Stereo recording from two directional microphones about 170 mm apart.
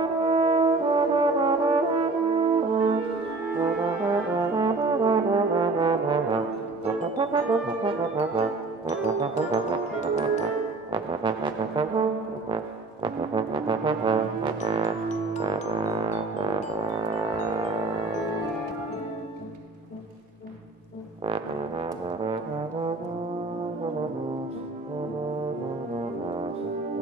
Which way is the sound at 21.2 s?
30° right (ahead or behind).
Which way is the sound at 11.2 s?
25° right (ahead or behind).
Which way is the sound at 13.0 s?
30° right (ahead or behind).